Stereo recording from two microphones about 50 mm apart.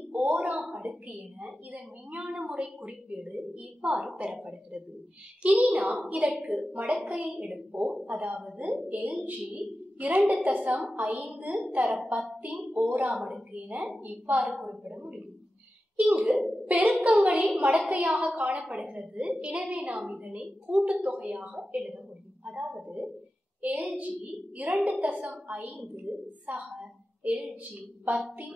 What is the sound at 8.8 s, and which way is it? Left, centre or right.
A woman's voice, right.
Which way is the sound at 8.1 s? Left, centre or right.
Centre.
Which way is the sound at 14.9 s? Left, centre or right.
Right.